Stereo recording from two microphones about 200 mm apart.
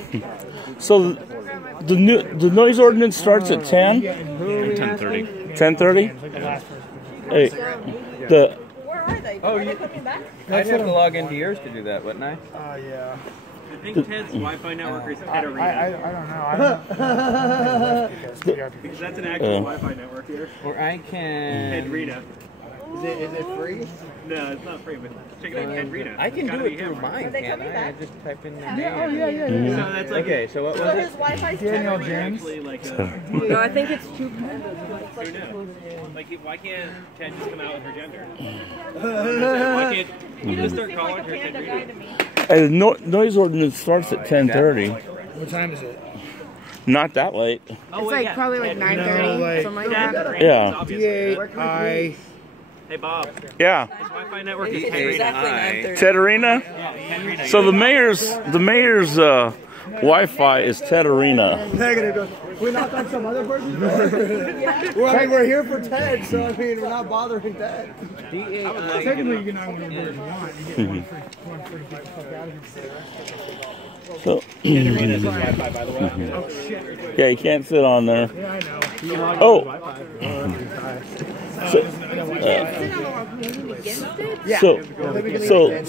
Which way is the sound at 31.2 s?
45° left (ahead or behind).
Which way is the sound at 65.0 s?
35° left (ahead or behind).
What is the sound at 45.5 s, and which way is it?
Speech, 25° left (ahead or behind).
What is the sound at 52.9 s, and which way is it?
A man's voice, 10° right (ahead or behind).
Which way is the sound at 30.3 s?
60° left (ahead or behind).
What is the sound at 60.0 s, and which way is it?
Speech, 25° left (ahead or behind).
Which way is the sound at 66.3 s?
55° left (ahead or behind).